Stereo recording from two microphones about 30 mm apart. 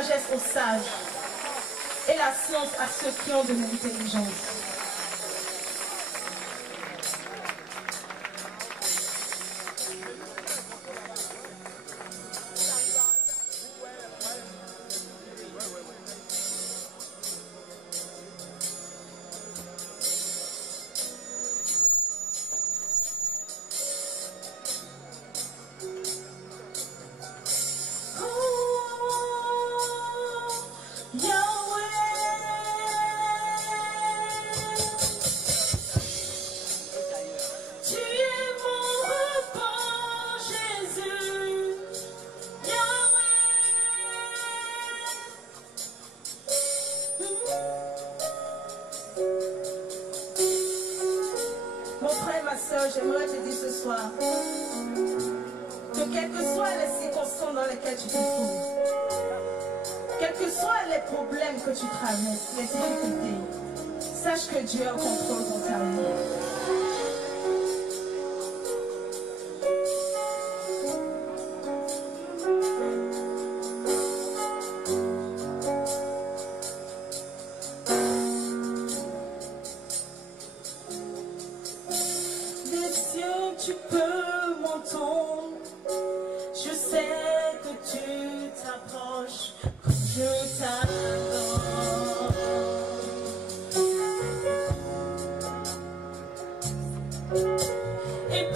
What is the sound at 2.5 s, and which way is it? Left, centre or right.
Speech, left.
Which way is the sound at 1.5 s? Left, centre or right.
Centre.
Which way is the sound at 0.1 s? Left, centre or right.
Centre.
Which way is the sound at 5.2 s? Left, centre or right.
Centre.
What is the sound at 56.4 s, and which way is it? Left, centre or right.
Music, centre.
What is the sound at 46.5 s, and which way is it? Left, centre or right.
Music, centre.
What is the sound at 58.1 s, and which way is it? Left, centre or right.
Music, centre.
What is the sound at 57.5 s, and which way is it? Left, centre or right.
Music, centre.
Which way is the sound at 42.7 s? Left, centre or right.
Centre.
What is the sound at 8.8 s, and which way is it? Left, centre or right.
Music, centre.